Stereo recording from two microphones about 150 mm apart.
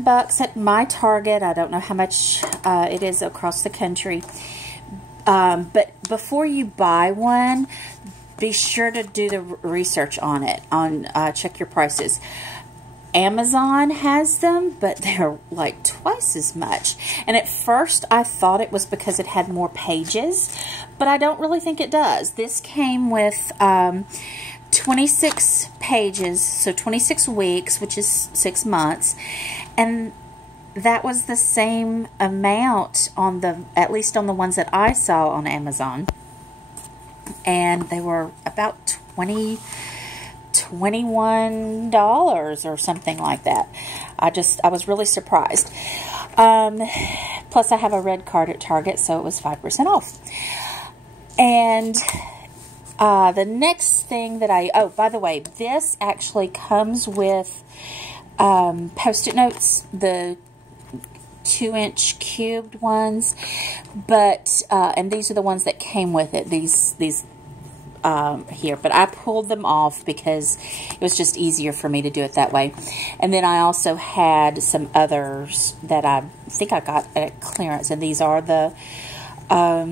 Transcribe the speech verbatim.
bucks at my Target. I don't know how much uh, it is across the country. Um, but before you buy one, be sure to do the research on it. On uh, check your prices. Amazon has them, but they're like twice as much. And at first, I thought it was because it had more pages, but I don't really think it does. This came with um, twenty-six pages, so twenty-six weeks, which is six months, and that was the same amount on the, at least on the ones that I saw on Amazon, and they were about twenty, twenty-one dollars or something like that. I just, I was really surprised. Um, plus, I have a red card at Target, so it was five percent off. And uh, the next thing that I, oh, by the way, this actually comes with um, Post-it notes, the two inch cubed ones, but, uh, and these are the ones that came with it, these, these, um, here, but I pulled them off because it was just easier for me to do it that way. And then I also had some others that I think I got at clearance, and these are the, um,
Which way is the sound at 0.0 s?
15° right (ahead or behind).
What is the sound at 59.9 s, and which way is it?
A woman's voice, 10° right (ahead or behind).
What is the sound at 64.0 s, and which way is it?
A woman's voice, 20° right (ahead or behind).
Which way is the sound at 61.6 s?
10° right (ahead or behind).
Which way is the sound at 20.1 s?
15° right (ahead or behind).